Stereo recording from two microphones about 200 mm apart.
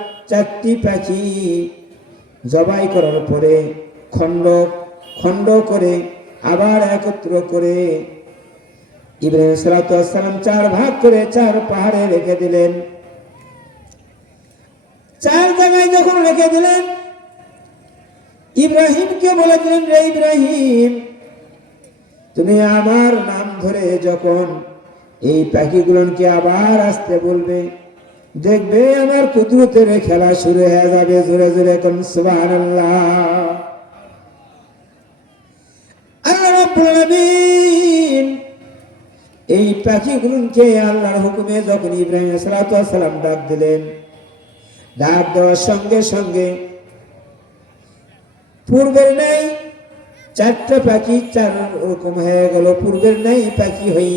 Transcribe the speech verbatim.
চারটি পাখি জবাই করার পরে খণ্ড খণ্ড করে আবার একত্র করে ইব্রাহিম সালাতু ওয়াস সালাম চার ভাগ করে চার পাহাড়ে রেখে দিলেন। চার জায়গায় যখন রেখে দিলেন, ইব্রাহিমকে বলে দিলেন, রে ইব্রাহিম, তুমি আমার নাম ধরে যখন এই পাখিগুলোকে আবার আসতে বলবে, দেখবে আমার কুদরতের খেলা শুরু হয়ে যাবে। জোরে জোরে কোন সুবহানাল্লাহ। আল্লাহ রাব্বুল আলামিন এই পাখিগুলোকে আল্লাহর হুকুমে যখন ইব্রাহিম সালাতু ওয়াস সালাম ডাক দিলেন, ডাক দেওয়ার সঙ্গে সঙ্গে পূর্বের নেই চারটা পাখি চার রকম হয়ে গেল, পূর্বের নেই পাখি হয়ে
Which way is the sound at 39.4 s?
45° right (ahead or behind).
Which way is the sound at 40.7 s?
45° right (ahead or behind).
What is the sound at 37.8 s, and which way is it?
Music, 45° right (ahead or behind).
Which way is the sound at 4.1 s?
45° right (ahead or behind).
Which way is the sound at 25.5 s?
45° right (ahead or behind).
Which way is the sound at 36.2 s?
45° right (ahead or behind).